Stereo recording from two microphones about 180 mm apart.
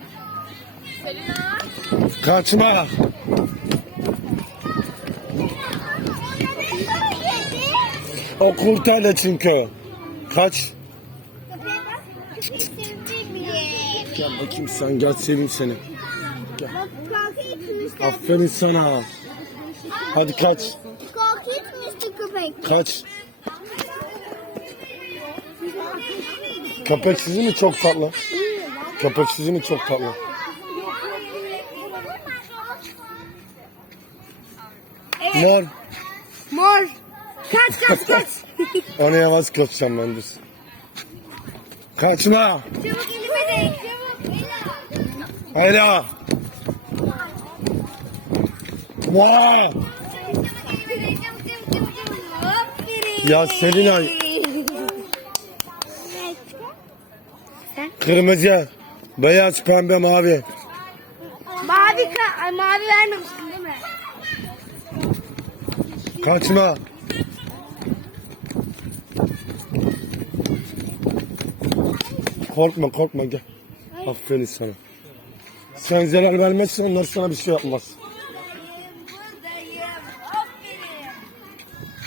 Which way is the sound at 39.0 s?
90° left.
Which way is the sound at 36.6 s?
20° left (ahead or behind).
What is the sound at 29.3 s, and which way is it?
Speech, 45° left (ahead or behind).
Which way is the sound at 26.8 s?
45° left (ahead or behind).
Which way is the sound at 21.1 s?
20° left (ahead or behind).